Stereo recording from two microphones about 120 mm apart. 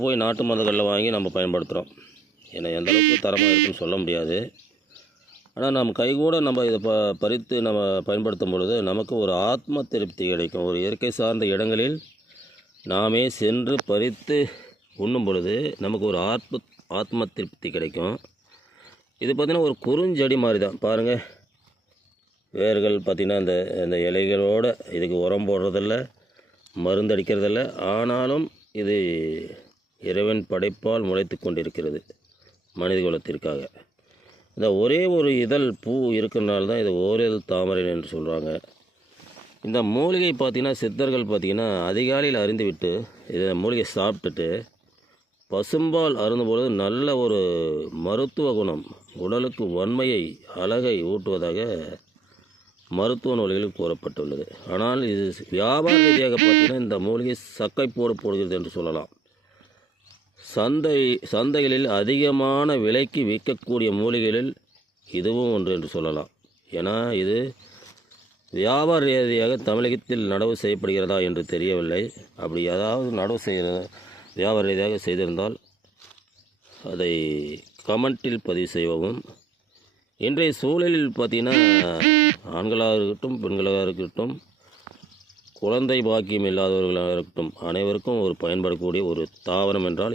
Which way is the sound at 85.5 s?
35° left (ahead or behind).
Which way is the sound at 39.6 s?
30° left (ahead or behind).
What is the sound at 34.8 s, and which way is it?
Speech, 35° left (ahead or behind).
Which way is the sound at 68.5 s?
35° left (ahead or behind).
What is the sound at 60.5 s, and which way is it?
Speech, 35° left (ahead or behind).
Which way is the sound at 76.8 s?
40° left (ahead or behind).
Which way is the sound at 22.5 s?
25° left (ahead or behind).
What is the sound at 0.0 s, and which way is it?
Speech, 25° left (ahead or behind).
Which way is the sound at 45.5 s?
30° left (ahead or behind).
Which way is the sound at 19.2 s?
35° left (ahead or behind).